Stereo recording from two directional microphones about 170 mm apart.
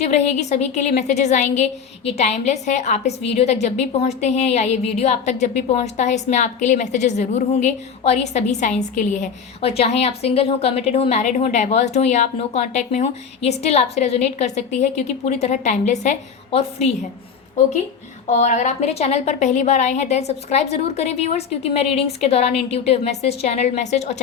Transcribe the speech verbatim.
Active रहेगी, सभी के लिए मैसेजेस आएंगे। ये टाइमलेस है, आप इस वीडियो तक जब भी पहुंचते हैं या ये वीडियो आप तक जब भी पहुंचता है, इसमें आपके लिए मैसेजेस ज़रूर होंगे और ये सभी साइंस के लिए है। और चाहे आप सिंगल हो, कमिटेड हो, मैरिड हो, डाइवोर्स्ड हो या आप नो कॉन्टैक्ट में हो, ये स्टिल आपसे रेजोनेट कर सकती है क्योंकि पूरी तरह टाइमलेस है और फ्री है। ओके, और अगर आप मेरे चैनल पर पहली बार आए हैं देन सब्सक्राइब ज़रूर करें व्यूअर्स, क्योंकि मैं रीडिंग्स के दौरान इंट्यूटिव मैसेज, चैनल मैसेज और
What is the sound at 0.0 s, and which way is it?
A woman's voice, 40° left (ahead or behind).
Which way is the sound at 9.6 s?
35° left (ahead or behind).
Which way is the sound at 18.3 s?
45° left (ahead or behind).